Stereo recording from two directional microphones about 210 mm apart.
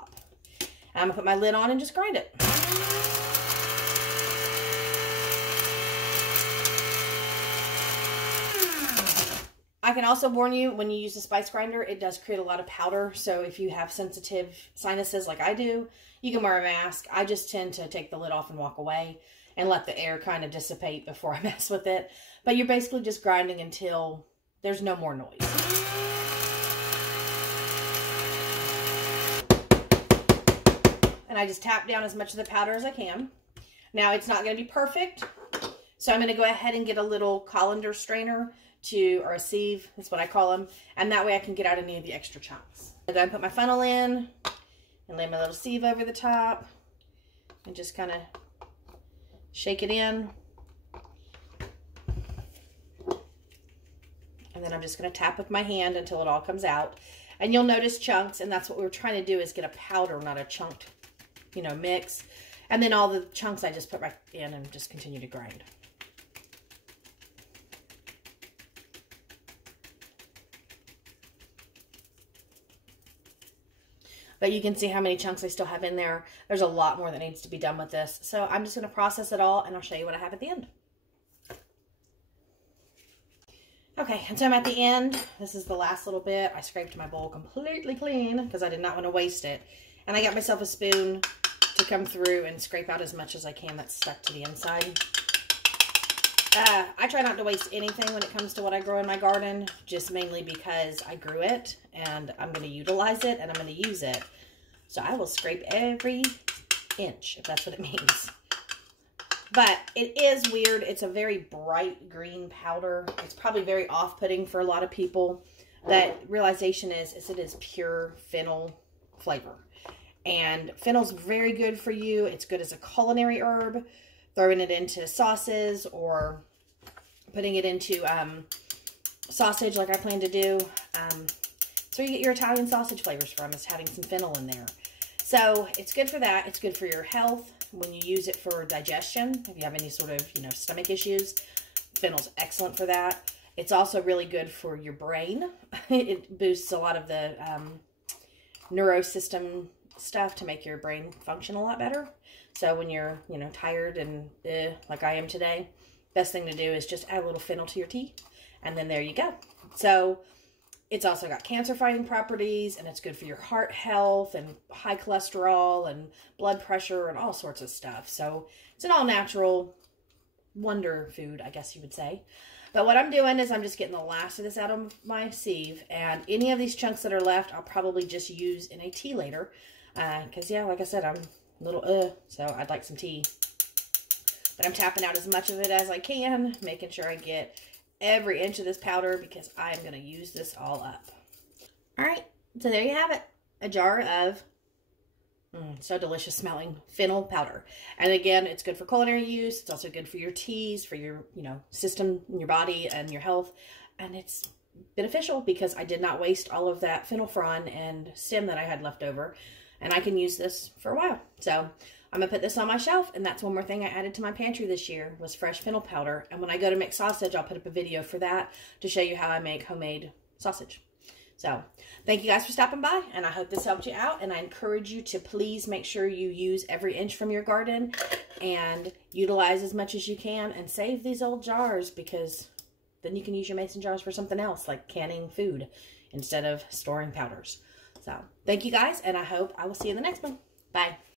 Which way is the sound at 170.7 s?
35° right (ahead or behind).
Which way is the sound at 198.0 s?
40° right (ahead or behind).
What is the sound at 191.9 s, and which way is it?
A woman's voice, 35° right (ahead or behind).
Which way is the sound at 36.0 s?
35° right (ahead or behind).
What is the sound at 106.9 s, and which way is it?
Speech, 40° right (ahead or behind).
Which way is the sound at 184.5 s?
40° right (ahead or behind).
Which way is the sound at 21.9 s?
35° right (ahead or behind).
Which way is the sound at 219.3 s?
40° right (ahead or behind).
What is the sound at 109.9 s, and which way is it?
Speech, 40° right (ahead or behind).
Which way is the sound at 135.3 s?
35° right (ahead or behind).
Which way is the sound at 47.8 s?
35° right (ahead or behind).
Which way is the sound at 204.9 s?
35° right (ahead or behind).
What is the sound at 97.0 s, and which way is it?
Speech, 35° right (ahead or behind).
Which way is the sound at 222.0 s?
40° right (ahead or behind).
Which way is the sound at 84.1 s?
35° right (ahead or behind).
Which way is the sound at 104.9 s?
35° right (ahead or behind).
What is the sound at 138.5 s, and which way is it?
Speech, 40° right (ahead or behind).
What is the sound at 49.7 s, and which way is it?
Speech, 35° right (ahead or behind).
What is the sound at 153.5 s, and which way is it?
Speech, 40° right (ahead or behind).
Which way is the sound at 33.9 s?
35° right (ahead or behind).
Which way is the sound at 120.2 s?
40° right (ahead or behind).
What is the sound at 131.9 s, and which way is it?
Speech, 35° right (ahead or behind).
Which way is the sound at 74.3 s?
35° right (ahead or behind).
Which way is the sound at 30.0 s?
5° right (ahead or behind).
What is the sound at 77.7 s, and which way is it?
Speech, 35° right (ahead or behind).